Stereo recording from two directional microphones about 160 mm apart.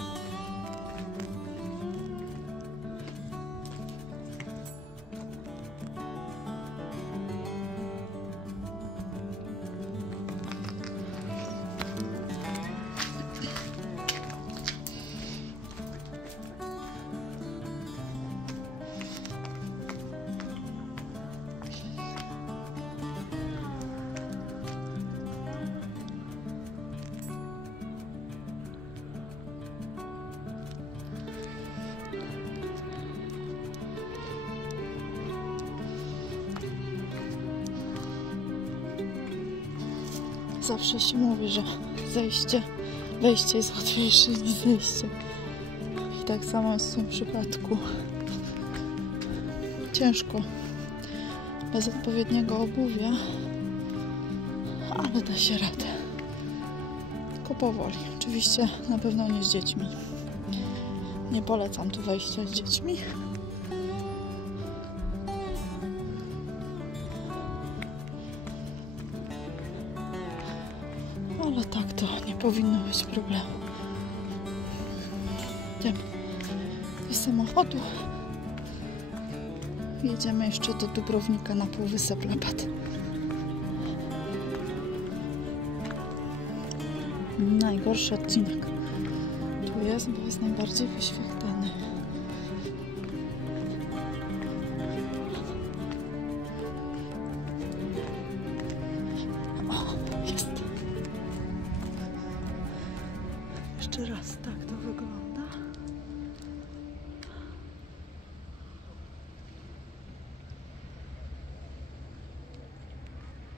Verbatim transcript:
Zawsze się mówi, że zejście, wejście jest łatwiejsze niż zejście. I tak samo jest w tym przypadku. Ciężko bez odpowiedniego obuwia, ale da się radę. Tylko powoli. Oczywiście na pewno nie z dziećmi. Nie polecam tu wejścia z dziećmi. Ale tak to nie powinno być problemu. Idziemy do samochodu. Jedziemy jeszcze do Dubrownika na Półwysep Lapat. Najgorszy odcinek tu jest, bo jest najbardziej wyświetlany. Jeszcze raz tak to wygląda.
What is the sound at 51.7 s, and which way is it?
Speech, 50° left (ahead or behind).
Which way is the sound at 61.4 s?
40° left (ahead or behind).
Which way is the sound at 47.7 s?
35° left (ahead or behind).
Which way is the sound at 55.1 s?
45° left (ahead or behind).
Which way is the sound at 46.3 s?
30° left (ahead or behind).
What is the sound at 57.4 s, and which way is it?
Speech, 55° left (ahead or behind).